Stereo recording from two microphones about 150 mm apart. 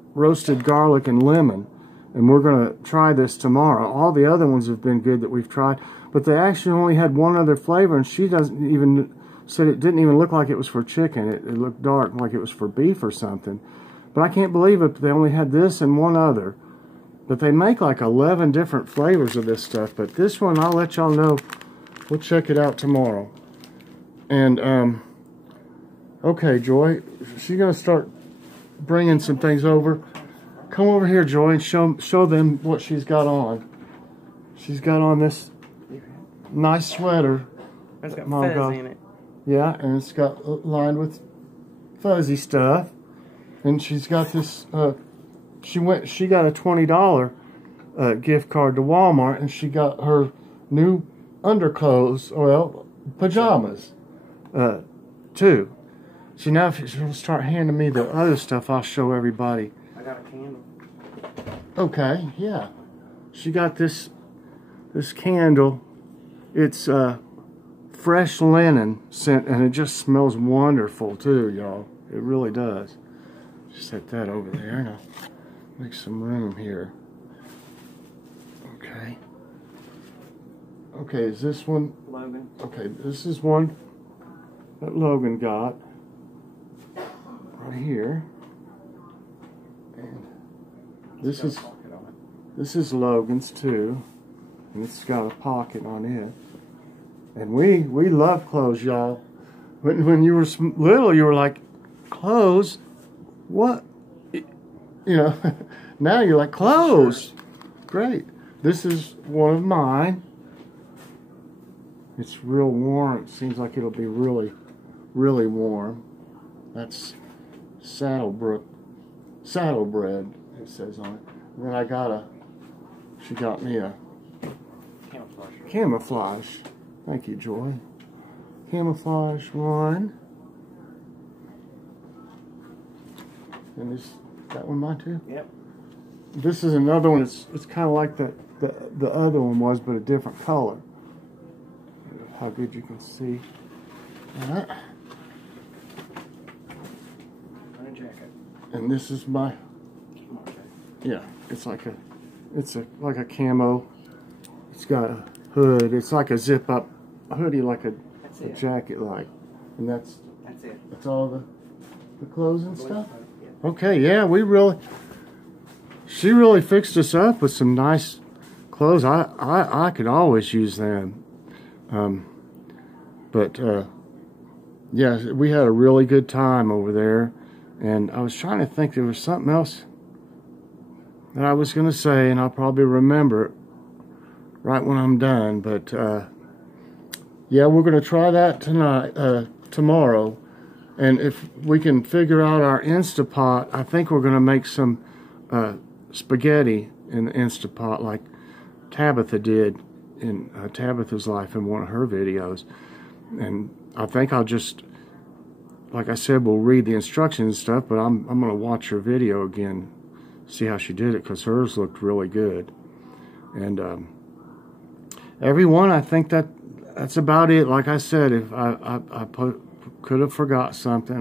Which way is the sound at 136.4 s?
Centre (ahead or behind).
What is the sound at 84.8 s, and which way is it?
Speech, 15° right (ahead or behind).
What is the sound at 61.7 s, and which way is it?
Speech, 5° left (ahead or behind).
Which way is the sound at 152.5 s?
20° right (ahead or behind).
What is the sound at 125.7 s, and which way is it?
Speech, 10° right (ahead or behind).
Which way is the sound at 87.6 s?
20° right (ahead or behind).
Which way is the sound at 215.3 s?
Centre (ahead or behind).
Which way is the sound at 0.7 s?
25° right (ahead or behind).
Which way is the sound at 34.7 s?
10° right (ahead or behind).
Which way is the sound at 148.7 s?
Centre (ahead or behind).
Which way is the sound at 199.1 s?
Centre (ahead or behind).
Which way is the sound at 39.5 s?
10° right (ahead or behind).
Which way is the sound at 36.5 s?
10° right (ahead or behind).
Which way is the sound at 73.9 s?
Centre (ahead or behind).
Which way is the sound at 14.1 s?
20° right (ahead or behind).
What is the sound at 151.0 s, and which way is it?
Speech, centre (ahead or behind).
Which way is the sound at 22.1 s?
5° left (ahead or behind).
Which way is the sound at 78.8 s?
5° left (ahead or behind).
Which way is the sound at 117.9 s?
Centre (ahead or behind).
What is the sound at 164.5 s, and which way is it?
Speech, 15° left (ahead or behind).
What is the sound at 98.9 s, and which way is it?
Speech, 5° right (ahead or behind).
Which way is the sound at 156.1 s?
5° right (ahead or behind).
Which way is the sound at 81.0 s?
Centre (ahead or behind).